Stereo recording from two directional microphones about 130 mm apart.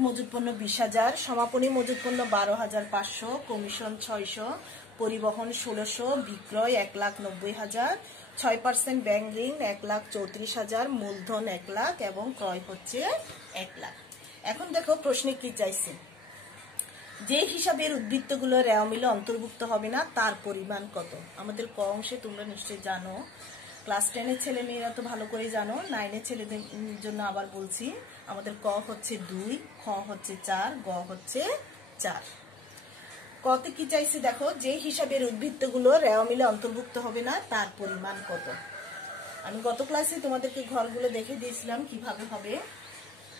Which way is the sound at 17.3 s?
15° right (ahead or behind).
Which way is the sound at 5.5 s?
15° right (ahead or behind).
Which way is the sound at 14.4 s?
10° right (ahead or behind).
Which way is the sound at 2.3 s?
15° right (ahead or behind).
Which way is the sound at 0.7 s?
15° right (ahead or behind).